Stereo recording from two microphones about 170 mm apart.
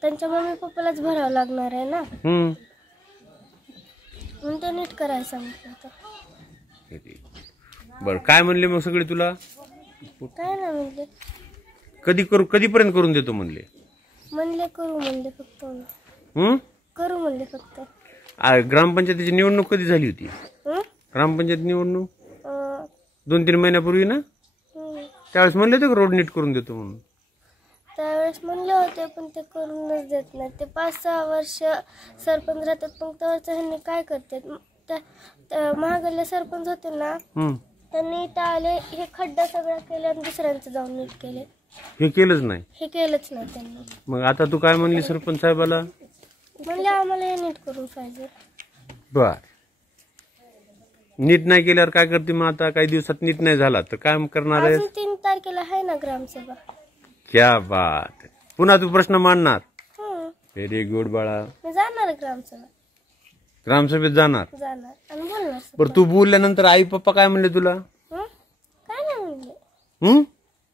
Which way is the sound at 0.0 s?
5° right (ahead or behind).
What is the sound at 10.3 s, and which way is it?
Speech, centre (ahead or behind).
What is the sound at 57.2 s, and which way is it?
A man's voice, 15° left (ahead or behind).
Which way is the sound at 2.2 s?
15° left (ahead or behind).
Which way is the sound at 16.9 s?
10° right (ahead or behind).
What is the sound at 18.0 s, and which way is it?
A man's voice, 15° left (ahead or behind).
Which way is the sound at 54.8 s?
5° right (ahead or behind).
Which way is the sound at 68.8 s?
Centre (ahead or behind).